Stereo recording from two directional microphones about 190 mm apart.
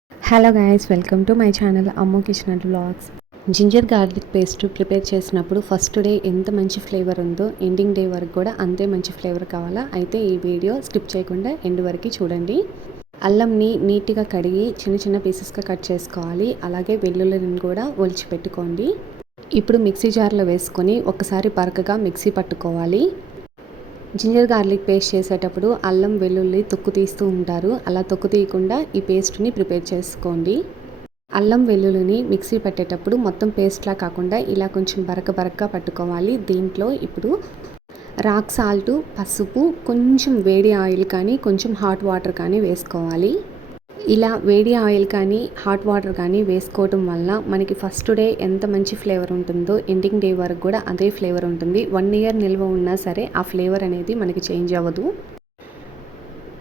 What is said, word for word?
Hello guys, welcome to my channel Ammu kitchen and vlogs. Ginger garlic paste prepare చేసినప్పుడు first day ఎంత మంచి flavour ఉందో ending day వరకు కూడా అంతే మంచి ఫ్లేవర్ కావాలా. అయితే ఈ వీడియో స్కిప్ చేయకుండా ఎండ్ వరకు చూడండి. అల్లంని నీట్గా కడిగి చిన్న చిన్న పీసెస్గా కట్ చేసుకోవాలి. అలాగే వెల్లుల్లిని కూడా ఒలిచి పెట్టుకోండి. ఇప్పుడు మిక్సీ జార్లో వేసుకొని ఒకసారి బరకగా మిక్సీ పట్టుకోవాలి. జింజర్ గార్లిక్ పేస్ట్ చేసేటప్పుడు అల్లం వెల్లుల్లి తొక్కు తీస్తూ ఉంటారు. అలా తొక్కు తీయకుండా ఈ పేస్ట్ని ప్రిపేర్ చేసుకోండి. అల్లం వెల్లుల్లిని మిక్సీ పట్టేటప్పుడు మొత్తం పేస్ట్లా కాకుండా ఇలా కొంచెం బరక బరకగా పట్టుకోవాలి. దీంట్లో ఇప్పుడు రాక్ సాల్ట్, పసుపు, కొంచెం వేడి ఆయిల్ కానీ కొంచెం హాట్ వాటర్ కానీ వేసుకోవాలి. ఇలా వేడి ఆయిల్ కానీ హాట్ వాటర్ కానీ వేసుకోవటం వల్ల మనకి ఫస్ట్ డే ఎంత మంచి ఫ్లేవర్ ఉంటుందో ఎండింగ్ డే వరకు కూడా అదే ఫ్లేవర్ ఉంటుంది. వన్ ఇయర్ నిల్వ ఉన్నా సరే ఆ ఫ్లేవర్ అనేది మనకి చేంజ్ అవ్వదు.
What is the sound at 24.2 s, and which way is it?
A woman's voice, 15° right (ahead or behind).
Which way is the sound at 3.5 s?
30° right (ahead or behind).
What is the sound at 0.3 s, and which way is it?
A woman's voice, 40° right (ahead or behind).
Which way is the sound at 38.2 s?
20° right (ahead or behind).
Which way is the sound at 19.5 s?
25° right (ahead or behind).